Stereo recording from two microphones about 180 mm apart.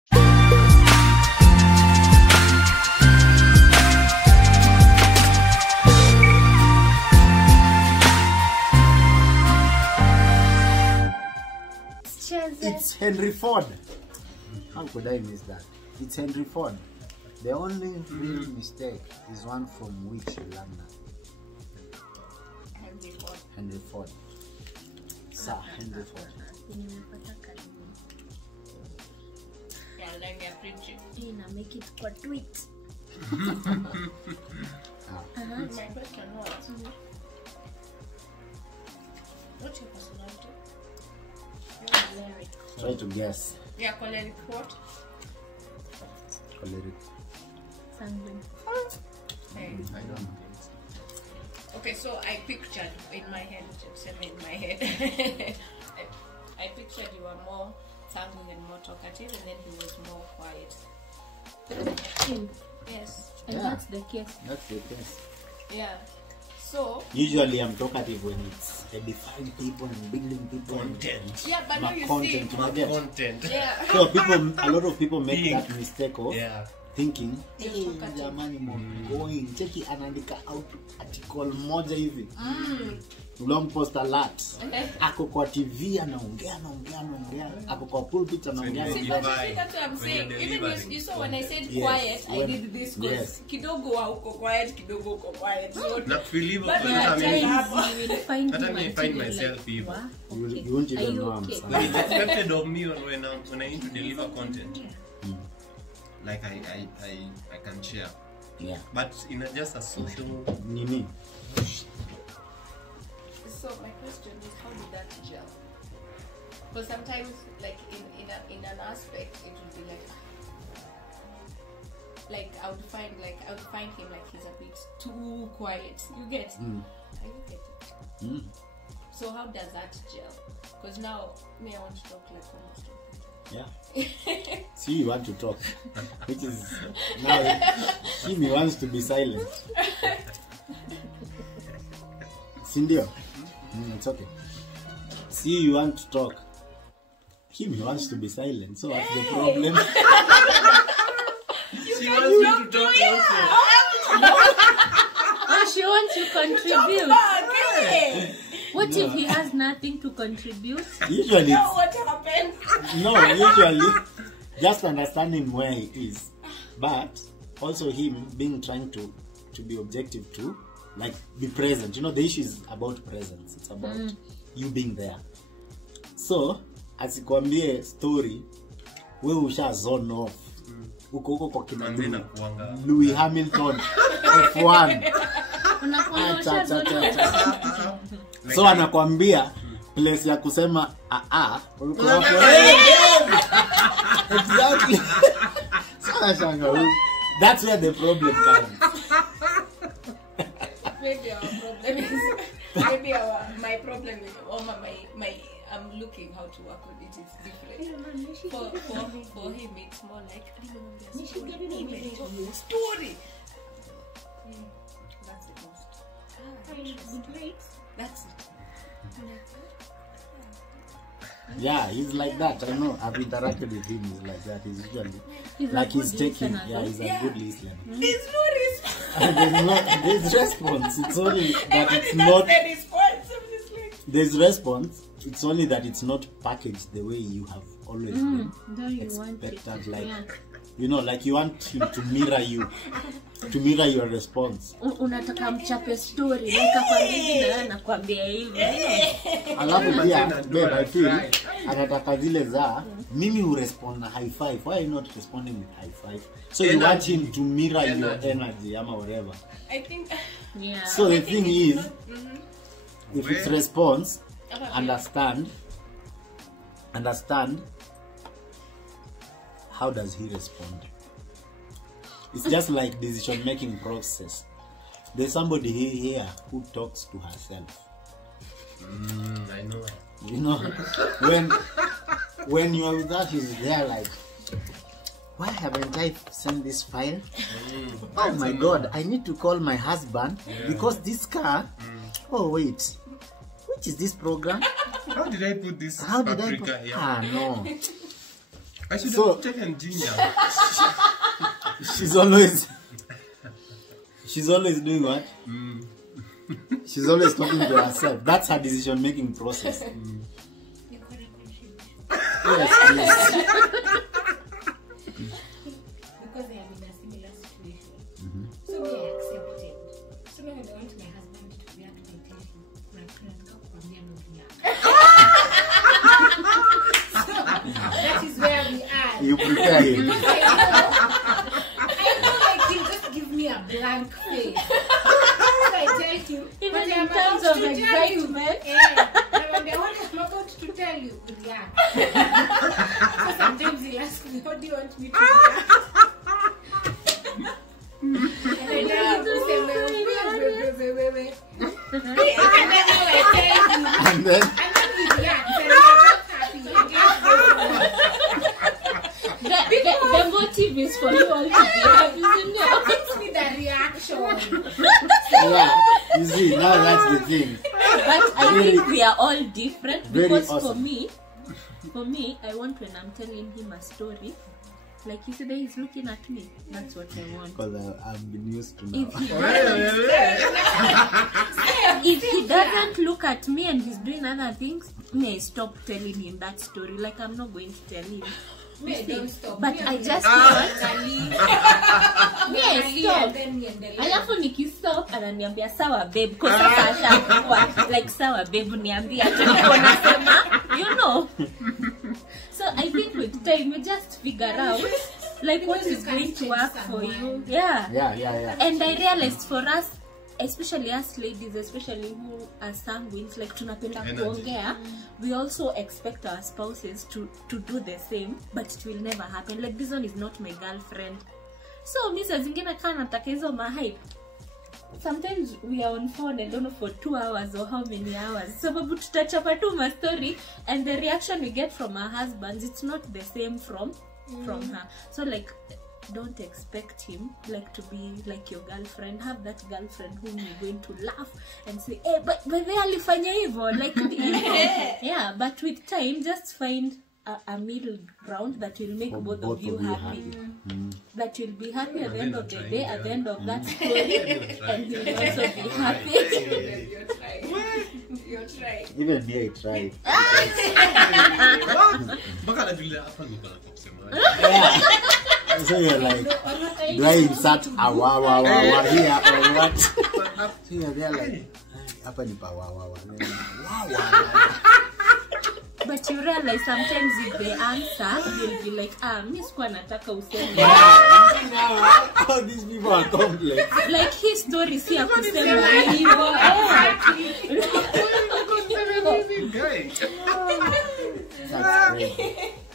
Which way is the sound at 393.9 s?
25° right (ahead or behind).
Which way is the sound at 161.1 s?
30° left (ahead or behind).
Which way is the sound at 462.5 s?
80° left.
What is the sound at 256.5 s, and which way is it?
Speech, 35° left (ahead or behind).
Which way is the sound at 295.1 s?
75° left (ahead or behind).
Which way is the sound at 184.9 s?
35° left (ahead or behind).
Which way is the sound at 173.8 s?
20° right (ahead or behind).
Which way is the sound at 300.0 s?
25° left (ahead or behind).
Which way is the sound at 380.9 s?
80° left.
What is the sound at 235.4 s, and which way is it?
Speech, 30° left (ahead or behind).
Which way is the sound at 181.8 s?
75° left (ahead or behind).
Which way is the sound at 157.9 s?
35° left (ahead or behind).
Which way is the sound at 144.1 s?
25° left (ahead or behind).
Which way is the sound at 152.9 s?
35° left (ahead or behind).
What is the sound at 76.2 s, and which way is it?
Speech, 60° left (ahead or behind).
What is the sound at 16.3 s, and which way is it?
Speech, 20° left (ahead or behind).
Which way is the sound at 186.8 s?
35° left (ahead or behind).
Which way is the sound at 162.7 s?
70° left (ahead or behind).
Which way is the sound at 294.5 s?
30° left (ahead or behind).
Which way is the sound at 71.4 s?
25° left (ahead or behind).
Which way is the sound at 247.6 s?
10° right (ahead or behind).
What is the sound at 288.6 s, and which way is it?
Speech, 20° left (ahead or behind).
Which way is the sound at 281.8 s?
80° left.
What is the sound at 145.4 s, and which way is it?
Speech, 35° left (ahead or behind).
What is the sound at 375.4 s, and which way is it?
A woman's voice, 10° right (ahead or behind).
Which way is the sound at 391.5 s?
35° left (ahead or behind).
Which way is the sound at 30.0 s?
35° left (ahead or behind).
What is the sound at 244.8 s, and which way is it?
A woman's voice, 20° right (ahead or behind).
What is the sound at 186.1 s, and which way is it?
Speech, 20° left (ahead or behind).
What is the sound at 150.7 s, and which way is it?
Laughter, 35° left (ahead or behind).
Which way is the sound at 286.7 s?
20° left (ahead or behind).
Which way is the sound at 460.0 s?
15° right (ahead or behind).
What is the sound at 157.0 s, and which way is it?
Chatter, 35° left (ahead or behind).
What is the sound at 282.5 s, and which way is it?
Speech, 30° left (ahead or behind).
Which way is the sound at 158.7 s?
20° right (ahead or behind).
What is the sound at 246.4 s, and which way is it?
Speech, 35° left (ahead or behind).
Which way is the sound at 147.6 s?
30° left (ahead or behind).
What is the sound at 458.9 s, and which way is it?
A woman's voice, 25° left (ahead or behind).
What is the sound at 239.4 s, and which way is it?
Speech, 30° left (ahead or behind).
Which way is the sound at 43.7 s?
40° left (ahead or behind).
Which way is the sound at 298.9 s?
75° left (ahead or behind).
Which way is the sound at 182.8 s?
30° left (ahead or behind).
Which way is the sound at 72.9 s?
55° left (ahead or behind).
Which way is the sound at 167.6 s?
35° left (ahead or behind).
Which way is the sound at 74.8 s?
35° left (ahead or behind).